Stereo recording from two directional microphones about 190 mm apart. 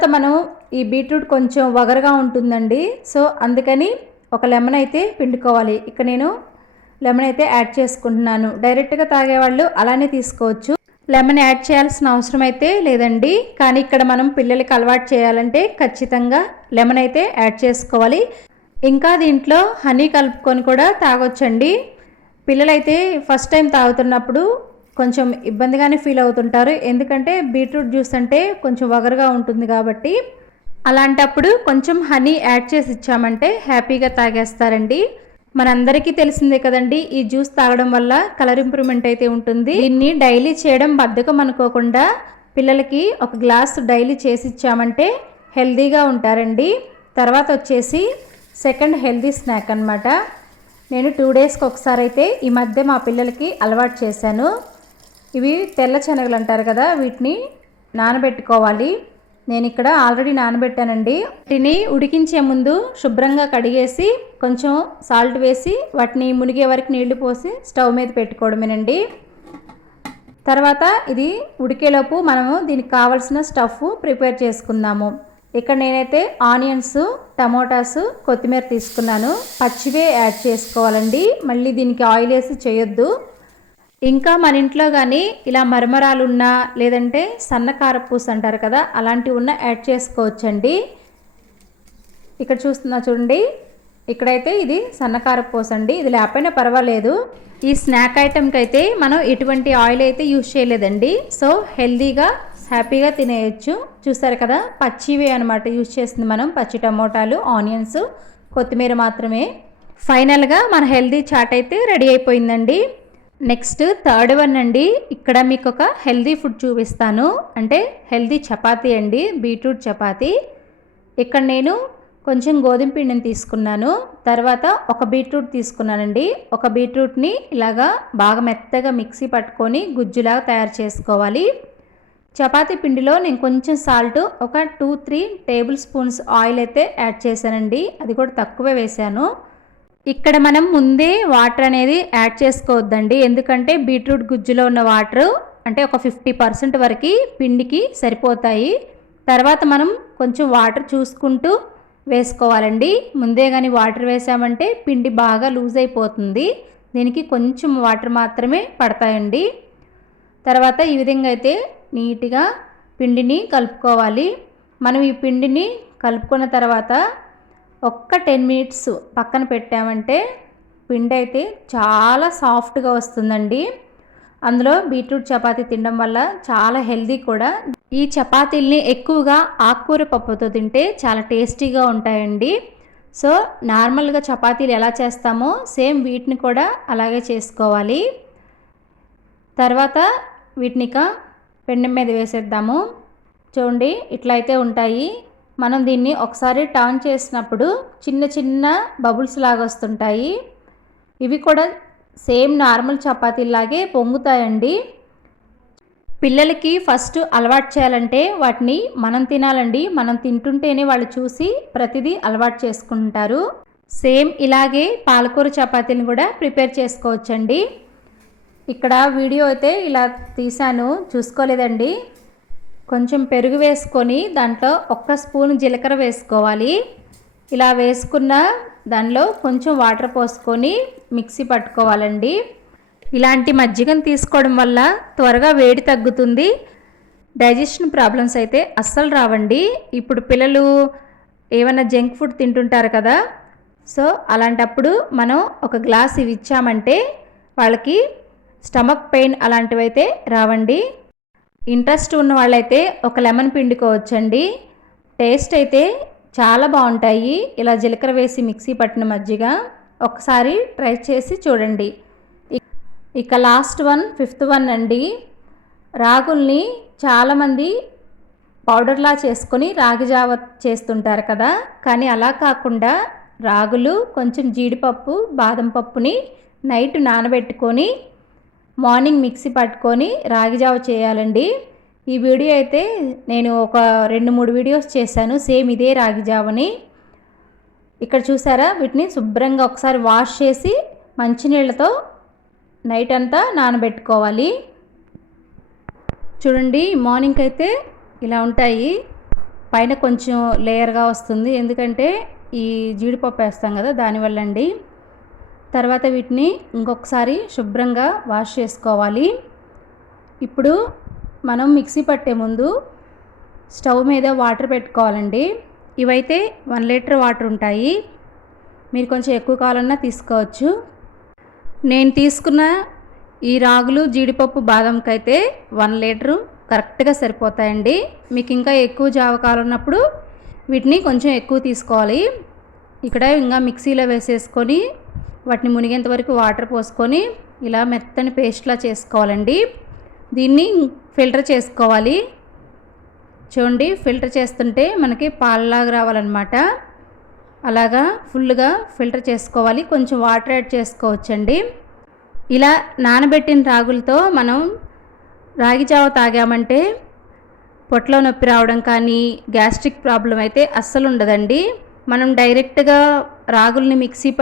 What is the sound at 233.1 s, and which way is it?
A woman's voice, 60° left (ahead or behind).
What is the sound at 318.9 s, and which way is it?
A woman's voice, 35° left (ahead or behind).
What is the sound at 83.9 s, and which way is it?
A woman's voice, 45° left (ahead or behind).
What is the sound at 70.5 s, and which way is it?
Speech, 25° left (ahead or behind).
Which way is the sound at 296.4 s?
35° left (ahead or behind).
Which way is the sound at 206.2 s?
40° left (ahead or behind).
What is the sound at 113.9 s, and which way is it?
A woman's voice, 40° left (ahead or behind).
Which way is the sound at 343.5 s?
40° left (ahead or behind).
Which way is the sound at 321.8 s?
45° left (ahead or behind).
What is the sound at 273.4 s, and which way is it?
A woman's voice, 35° left (ahead or behind).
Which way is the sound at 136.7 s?
35° left (ahead or behind).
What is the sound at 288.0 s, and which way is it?
A woman's voice, 30° left (ahead or behind).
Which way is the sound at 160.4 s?
35° left (ahead or behind).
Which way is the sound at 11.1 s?
45° left (ahead or behind).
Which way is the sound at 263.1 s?
35° left (ahead or behind).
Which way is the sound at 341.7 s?
40° left (ahead or behind).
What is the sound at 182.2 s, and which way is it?
A woman's voice, 35° left (ahead or behind).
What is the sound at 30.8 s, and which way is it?
A woman's voice, 55° left (ahead or behind).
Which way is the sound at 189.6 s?
35° left (ahead or behind).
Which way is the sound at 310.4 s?
30° left (ahead or behind).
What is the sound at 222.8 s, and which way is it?
A woman's voice, 35° left (ahead or behind).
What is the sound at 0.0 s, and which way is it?
A woman's voice, 25° left (ahead or behind).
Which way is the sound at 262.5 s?
30° left (ahead or behind).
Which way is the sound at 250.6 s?
40° left (ahead or behind).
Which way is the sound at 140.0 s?
50° left (ahead or behind).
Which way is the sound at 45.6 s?
35° left (ahead or behind).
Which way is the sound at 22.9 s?
40° left (ahead or behind).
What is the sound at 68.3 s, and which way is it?
Speech, 25° left (ahead or behind).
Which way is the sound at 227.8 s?
35° left (ahead or behind).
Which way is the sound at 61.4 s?
40° left (ahead or behind).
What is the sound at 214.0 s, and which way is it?
A woman's voice, 40° left (ahead or behind).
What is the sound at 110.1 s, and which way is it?
A woman's voice, 50° left (ahead or behind).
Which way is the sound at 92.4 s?
25° left (ahead or behind).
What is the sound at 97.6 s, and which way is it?
A woman's voice, 45° left (ahead or behind).